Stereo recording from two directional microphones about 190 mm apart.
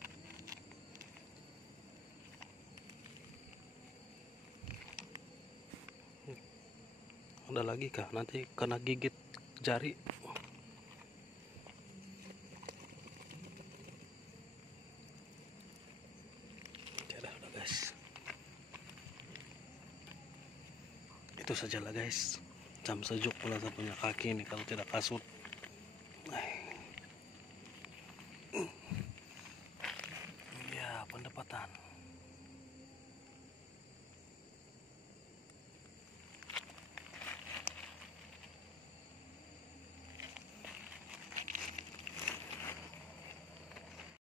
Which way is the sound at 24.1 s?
5° left (ahead or behind).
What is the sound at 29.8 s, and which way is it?
Walk, 5° left (ahead or behind).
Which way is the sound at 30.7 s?
5° left (ahead or behind).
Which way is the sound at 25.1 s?
10° left (ahead or behind).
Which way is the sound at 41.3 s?
40° right (ahead or behind).